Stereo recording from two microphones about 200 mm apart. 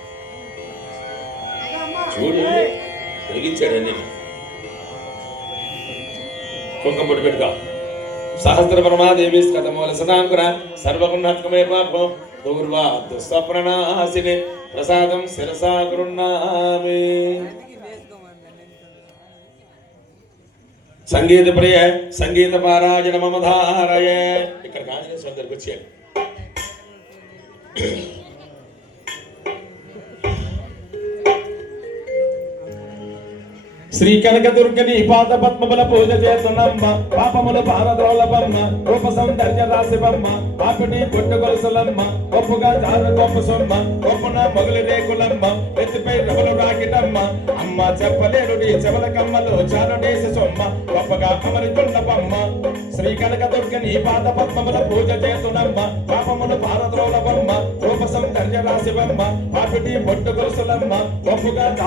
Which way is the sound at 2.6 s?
10° right (ahead or behind).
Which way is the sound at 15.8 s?
10° left (ahead or behind).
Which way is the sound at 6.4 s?
Centre (ahead or behind).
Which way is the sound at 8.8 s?
30° left (ahead or behind).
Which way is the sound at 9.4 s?
30° left (ahead or behind).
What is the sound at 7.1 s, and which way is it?
Speech, 5° left (ahead or behind).